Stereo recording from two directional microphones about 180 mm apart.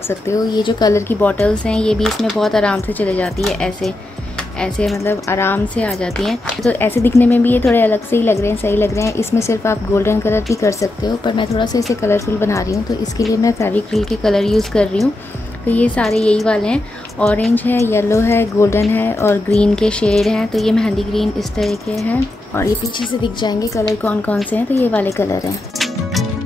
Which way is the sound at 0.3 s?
25° left (ahead or behind).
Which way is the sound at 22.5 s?
10° left (ahead or behind).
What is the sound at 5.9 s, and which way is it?
A woman's voice, centre (ahead or behind).